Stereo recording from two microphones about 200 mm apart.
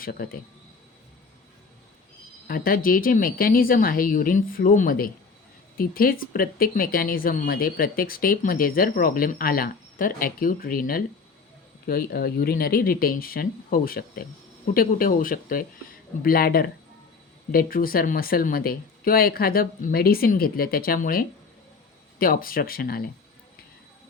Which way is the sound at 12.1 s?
50° left (ahead or behind).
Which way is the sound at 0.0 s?
45° left (ahead or behind).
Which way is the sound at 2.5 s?
45° left (ahead or behind).